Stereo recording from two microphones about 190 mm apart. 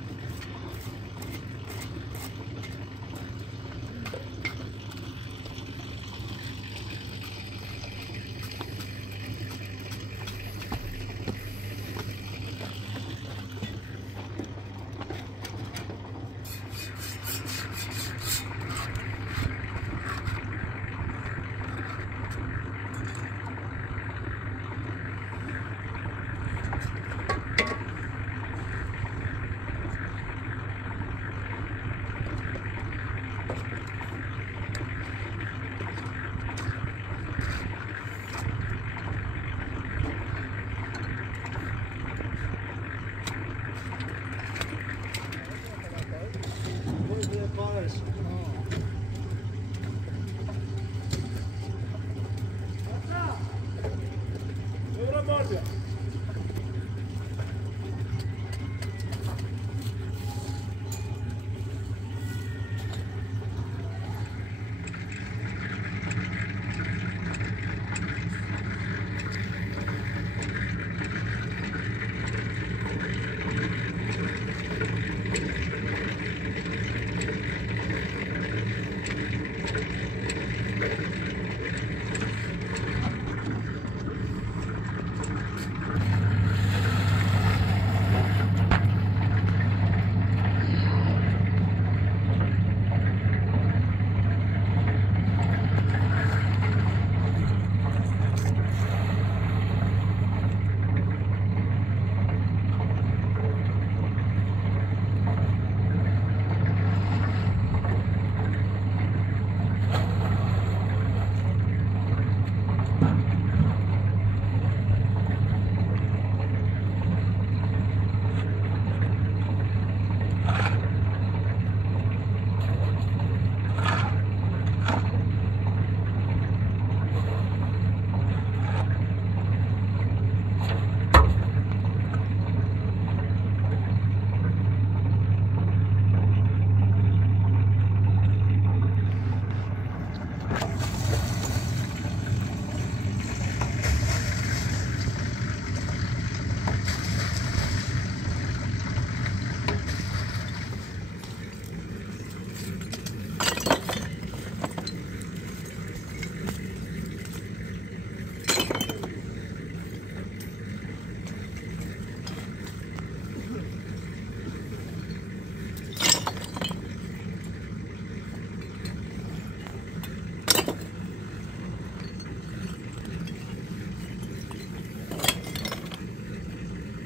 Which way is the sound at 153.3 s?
5° right (ahead or behind).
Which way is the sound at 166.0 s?
Centre (ahead or behind).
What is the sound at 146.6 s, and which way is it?
Boat, 30° left (ahead or behind).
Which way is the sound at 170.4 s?
5° right (ahead or behind).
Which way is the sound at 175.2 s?
Centre (ahead or behind).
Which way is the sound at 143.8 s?
30° left (ahead or behind).